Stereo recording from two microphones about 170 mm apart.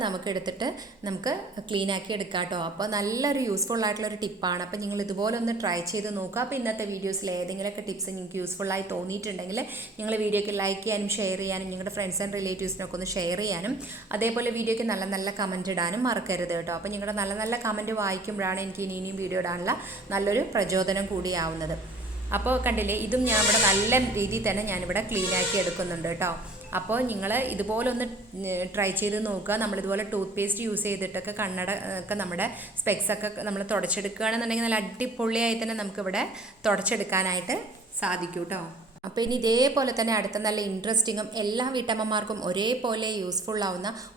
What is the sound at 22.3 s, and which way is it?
A woman's voice, 10° right (ahead or behind).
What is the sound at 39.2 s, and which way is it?
A woman's voice, 25° right (ahead or behind).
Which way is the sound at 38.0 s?
5° right (ahead or behind).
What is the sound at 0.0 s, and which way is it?
A woman's voice, 25° right (ahead or behind).